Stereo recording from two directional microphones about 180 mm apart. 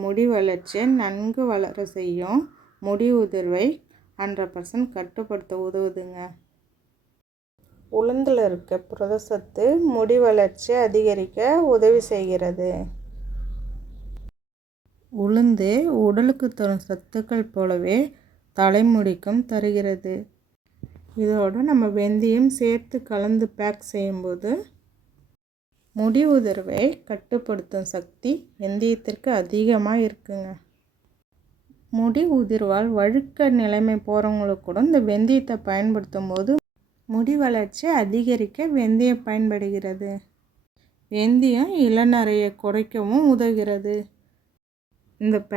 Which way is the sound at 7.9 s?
20° right (ahead or behind).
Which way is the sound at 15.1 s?
25° right (ahead or behind).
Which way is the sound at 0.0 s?
30° right (ahead or behind).